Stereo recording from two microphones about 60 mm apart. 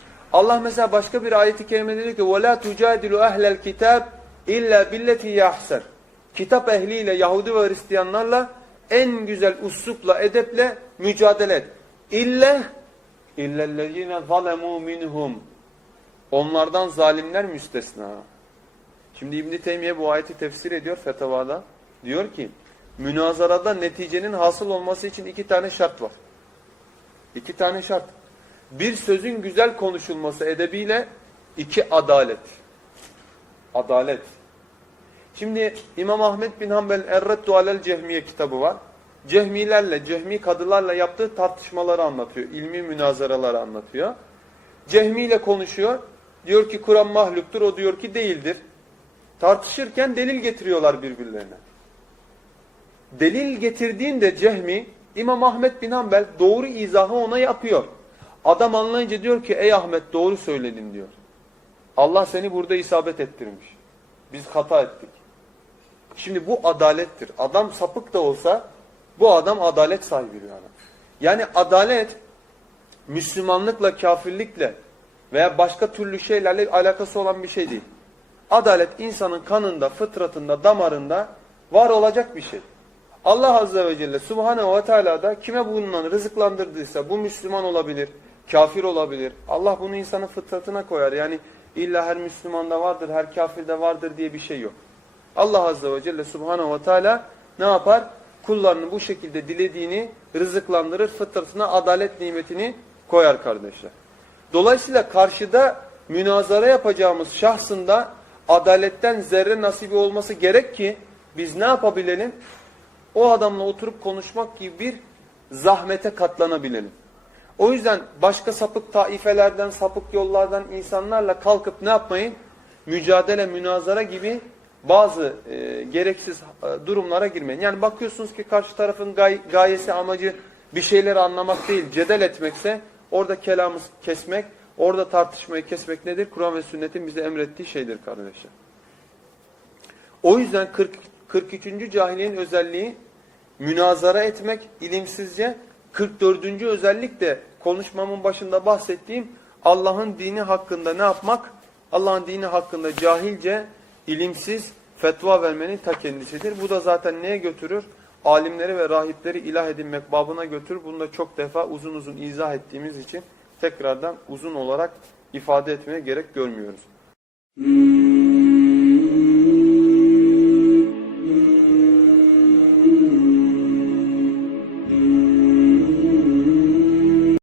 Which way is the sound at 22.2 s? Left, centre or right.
Right.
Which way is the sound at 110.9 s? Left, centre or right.
Right.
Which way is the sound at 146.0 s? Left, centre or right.
Right.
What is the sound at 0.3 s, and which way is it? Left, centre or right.
A man's voice, right.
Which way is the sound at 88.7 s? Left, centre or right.
Right.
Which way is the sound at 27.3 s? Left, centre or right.
Right.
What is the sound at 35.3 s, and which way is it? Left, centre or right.
A man's voice, right.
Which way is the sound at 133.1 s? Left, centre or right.
Right.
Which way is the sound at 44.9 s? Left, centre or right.
Right.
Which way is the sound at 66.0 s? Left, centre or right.
Right.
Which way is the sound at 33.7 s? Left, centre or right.
Right.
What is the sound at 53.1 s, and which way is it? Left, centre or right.
A man's voice, right.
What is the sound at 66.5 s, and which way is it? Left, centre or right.
A man's voice, right.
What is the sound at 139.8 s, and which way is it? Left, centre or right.
Speech, right.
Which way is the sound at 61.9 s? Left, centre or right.
Right.